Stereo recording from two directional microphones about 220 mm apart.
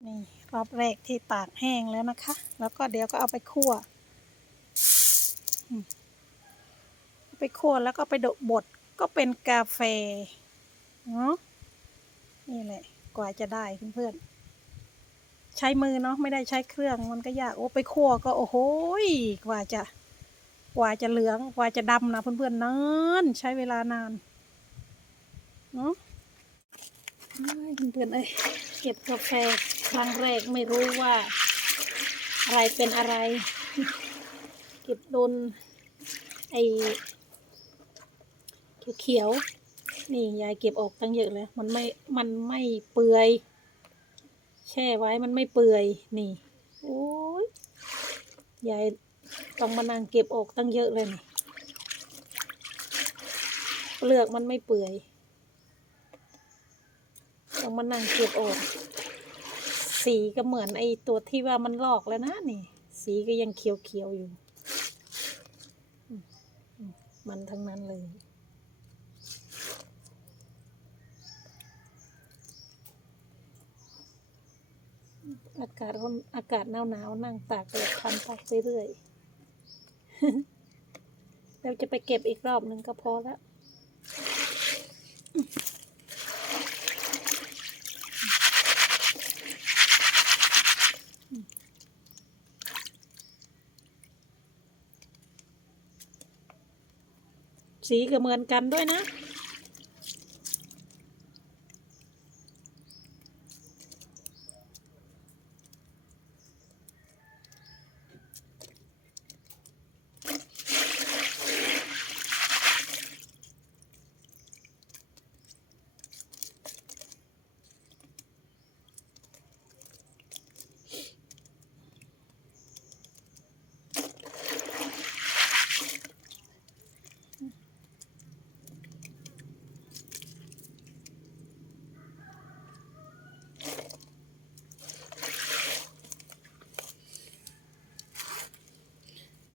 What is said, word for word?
นี่รอบแรกที่ตากแห้งแล้วนะคะแล้วก็เดี๋ยวก็เอาไปคั่วไปคั่วแล้วก็ไปบดก็เป็นกาแฟเนาะนี่แหละกว่าจะได้เพื่อนๆใช้มือเนาะไม่ได้ใช้เครื่องมันก็ยากโอ้ไปคั่วก็โอ้โหกว่าจะกว่าจะเหลืองกว่าจะดำนะเพื่อนๆนานใช้เวลานานเนาะเพื่อนๆเอ้ยเก็บกาแฟครั้งแรกไม่รู้ว่าอะไรเป็นอะไรเก็บโดนไอ้เขียวนี่ยายเก็บออกตั้งเยอะเลยมันไม่มันไม่เปื่อยแช่ไว้มันไม่เปื่อยนี่โอ้ยยายต้องมานั่งเก็บออกตั้งเยอะเลยนี่เปลือกมันไม่เปื่อยต้องมานั่งเก็บออกสีก็เหมือนไอ้ตัวที่ว่ามันลอกแล้วนะนี่สีก็ยังเขียวๆอยู่มันทั้งนั้นเลยอากาศอากาศหนาวหนาวนั่งตากแดดทำไปเรื่อยๆเราจะไปเก็บอีกรอบหนึ่งก็พอแล้วสีก็เหมือนกันด้วยนะ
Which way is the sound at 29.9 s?
25° right (ahead or behind).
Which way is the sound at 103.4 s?
10° right (ahead or behind).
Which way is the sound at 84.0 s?
10° right (ahead or behind).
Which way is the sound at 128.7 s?
Centre (ahead or behind).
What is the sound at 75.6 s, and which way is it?
Speech, 25° right (ahead or behind).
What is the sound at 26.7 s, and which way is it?
Scissors, 35° right (ahead or behind).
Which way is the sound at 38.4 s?
25° right (ahead or behind).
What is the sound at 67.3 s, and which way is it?
Speech, 30° right (ahead or behind).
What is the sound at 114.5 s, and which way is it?
Drip, 5° right (ahead or behind).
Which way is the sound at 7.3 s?
5° left (ahead or behind).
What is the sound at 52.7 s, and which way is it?
Water, 10° right (ahead or behind).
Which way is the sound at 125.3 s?
5° right (ahead or behind).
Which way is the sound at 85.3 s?
45° right (ahead or behind).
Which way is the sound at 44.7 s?
30° right (ahead or behind).